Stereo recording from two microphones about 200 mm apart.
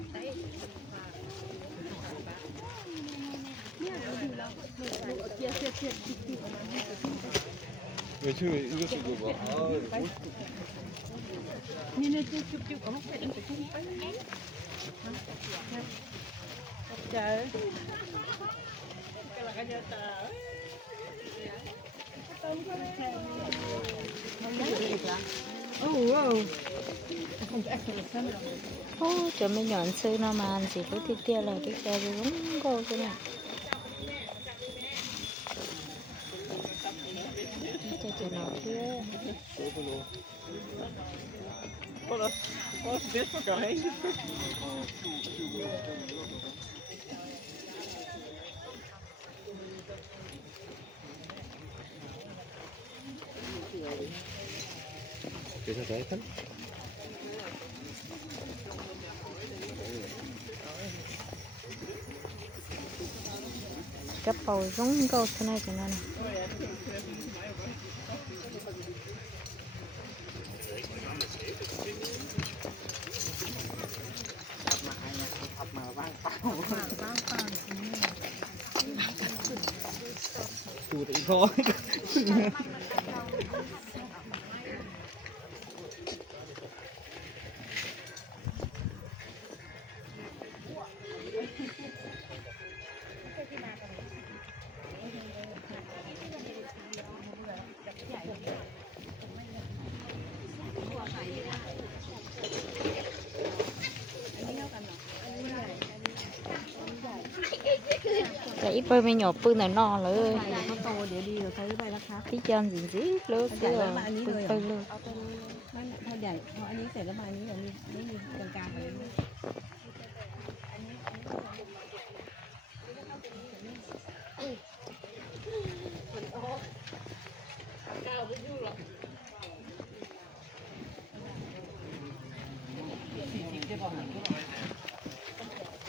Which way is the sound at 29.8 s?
10° right (ahead or behind).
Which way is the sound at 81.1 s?
40° right (ahead or behind).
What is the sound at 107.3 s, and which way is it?
Children playing, 50° left (ahead or behind).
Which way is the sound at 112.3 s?
5° right (ahead or behind).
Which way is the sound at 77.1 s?
Centre (ahead or behind).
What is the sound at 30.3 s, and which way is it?
Speech, centre (ahead or behind).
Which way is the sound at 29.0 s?
5° right (ahead or behind).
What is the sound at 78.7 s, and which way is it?
Dog, 20° right (ahead or behind).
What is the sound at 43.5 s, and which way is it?
Speech, 35° right (ahead or behind).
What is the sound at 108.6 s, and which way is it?
Speech, 5° right (ahead or behind).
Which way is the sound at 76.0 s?
25° left (ahead or behind).